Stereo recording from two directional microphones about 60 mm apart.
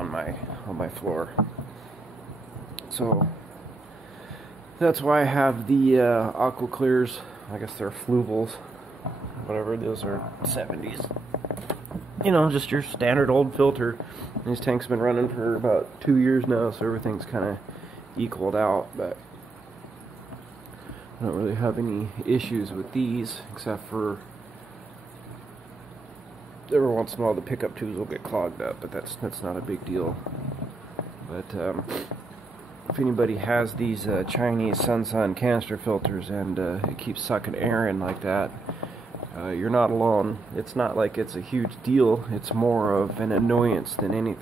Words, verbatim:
on my on my floor. So that's why I have the uh, Aqua Clears. I guess they're Fluvels, whatever. Those are seventies. You know, just your standard old filter. These tanks have been running for about two years now, so everything's kind of equaled out. But I don't really have any issues with these, except for every once in a while the pickup tubes will get clogged up, but that's that's not a big deal. But um, if anybody has these uh, Chinese Sunsun canister filters and uh, it keeps sucking air in like that, uh, you're not alone. It's not like it's a huge deal. It's more of an annoyance than anything.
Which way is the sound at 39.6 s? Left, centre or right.
Centre.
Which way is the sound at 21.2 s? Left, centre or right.
Right.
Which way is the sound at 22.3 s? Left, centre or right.
Centre.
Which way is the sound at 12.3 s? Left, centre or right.
Centre.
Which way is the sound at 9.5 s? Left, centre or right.
Centre.